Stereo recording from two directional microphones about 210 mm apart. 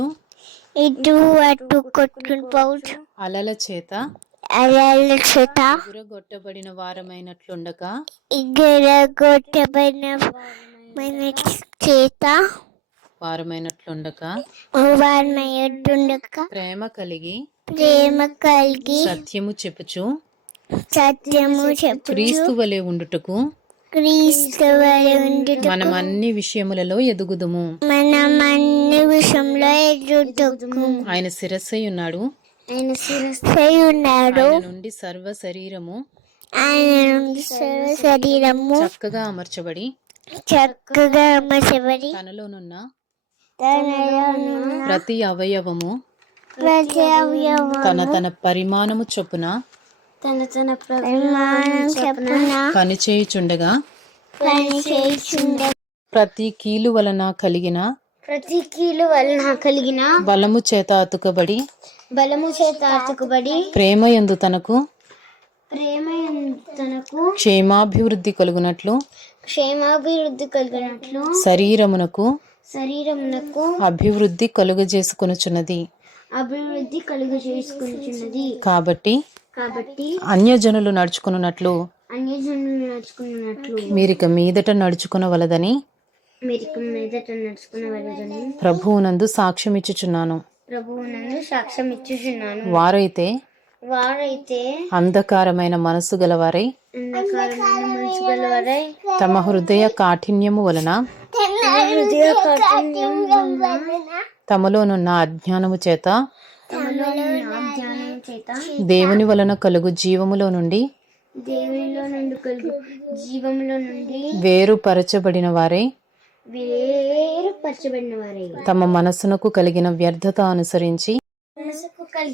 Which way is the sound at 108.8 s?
5° right (ahead or behind).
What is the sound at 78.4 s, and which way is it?
Speech, 25° left (ahead or behind).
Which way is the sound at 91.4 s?
50° left (ahead or behind).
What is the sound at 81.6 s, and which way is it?
A child's voice, centre (ahead or behind).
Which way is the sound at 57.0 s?
35° left (ahead or behind).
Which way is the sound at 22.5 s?
Centre (ahead or behind).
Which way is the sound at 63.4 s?
30° left (ahead or behind).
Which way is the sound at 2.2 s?
50° right (ahead or behind).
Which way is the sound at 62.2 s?
20° left (ahead or behind).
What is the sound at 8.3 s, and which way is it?
A woman's voice, 60° right (ahead or behind).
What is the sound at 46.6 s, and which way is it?
Child singing, 35° right (ahead or behind).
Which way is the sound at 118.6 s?
Centre (ahead or behind).